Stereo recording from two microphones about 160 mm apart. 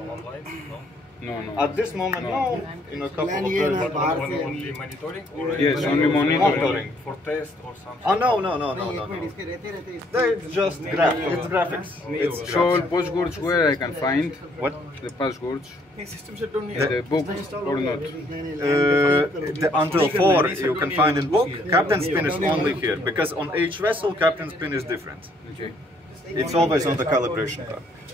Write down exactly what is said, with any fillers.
No, no. At this moment, no. no. In a couple of days, but on, only monitoring? Or yes, only monitoring. monitoring. For test or something? Oh, no, no, no, no, no. no. It's just graphics. It's graphics. It's so all passwords where I can find? What? The passwords. The, the book or not? Uh, the until four you can find in book. Captain's pin is only here, because on each vessel, captain's pin is different. Okay. It's always on the calibration card.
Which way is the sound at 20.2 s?
10° right (ahead or behind).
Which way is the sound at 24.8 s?
15° right (ahead or behind).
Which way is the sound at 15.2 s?
25° left (ahead or behind).